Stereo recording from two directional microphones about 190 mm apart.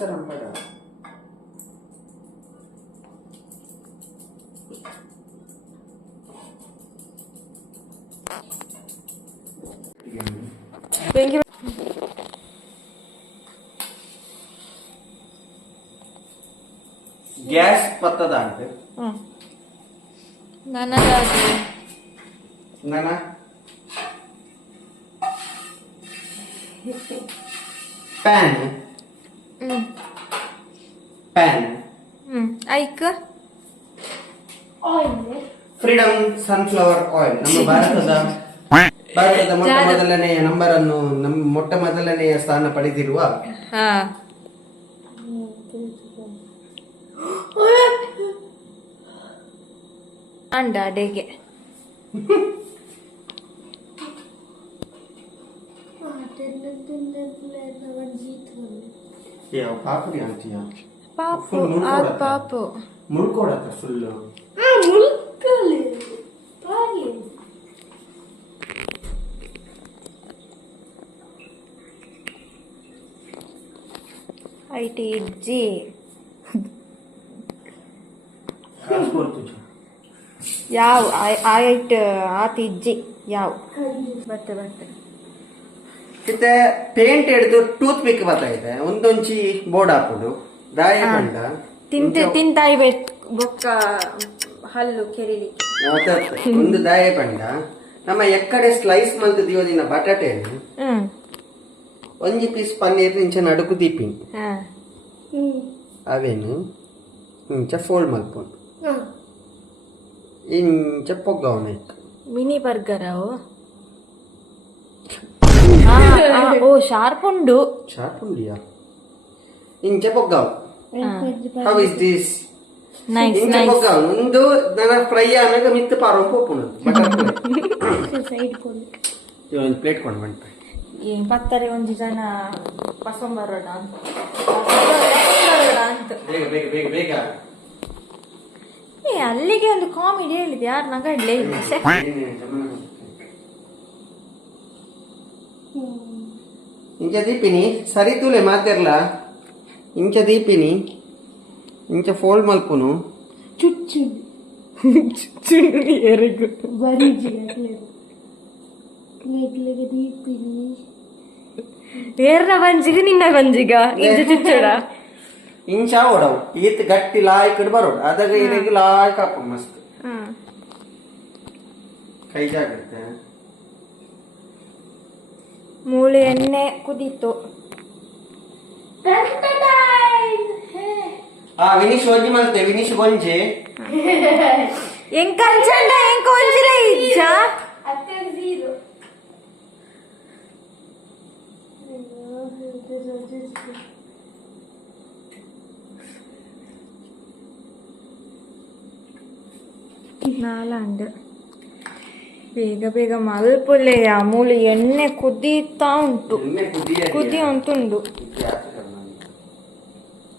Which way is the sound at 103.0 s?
20° right (ahead or behind).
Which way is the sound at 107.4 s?
25° right (ahead or behind).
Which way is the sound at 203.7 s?
5° left (ahead or behind).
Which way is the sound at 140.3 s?
10° left (ahead or behind).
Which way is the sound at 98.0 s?
10° right (ahead or behind).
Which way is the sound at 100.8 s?
Centre (ahead or behind).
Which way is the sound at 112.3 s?
10° right (ahead or behind).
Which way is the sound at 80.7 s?
15° right (ahead or behind).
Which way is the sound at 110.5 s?
30° right (ahead or behind).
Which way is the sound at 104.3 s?
Centre (ahead or behind).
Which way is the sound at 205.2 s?
5° left (ahead or behind).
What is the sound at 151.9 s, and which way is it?
A woman's voice, 40° right (ahead or behind).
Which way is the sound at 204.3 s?
20° right (ahead or behind).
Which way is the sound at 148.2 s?
10° right (ahead or behind).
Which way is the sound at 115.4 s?
Centre (ahead or behind).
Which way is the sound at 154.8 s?
Centre (ahead or behind).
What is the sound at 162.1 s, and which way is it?
A woman's voice, 5° left (ahead or behind).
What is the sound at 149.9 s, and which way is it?
A woman's voice, 35° right (ahead or behind).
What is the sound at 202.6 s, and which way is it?
A woman's voice, 20° left (ahead or behind).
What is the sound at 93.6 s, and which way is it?
Speech, centre (ahead or behind).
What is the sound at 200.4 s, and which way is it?
A woman's voice, 10° left (ahead or behind).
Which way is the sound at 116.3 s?
10° right (ahead or behind).